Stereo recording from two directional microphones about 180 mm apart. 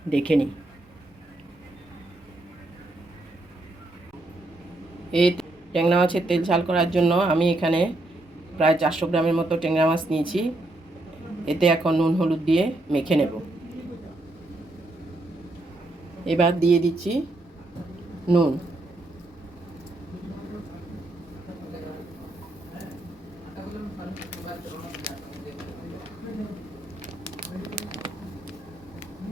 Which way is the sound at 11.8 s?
Centre (ahead or behind).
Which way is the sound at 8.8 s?
Centre (ahead or behind).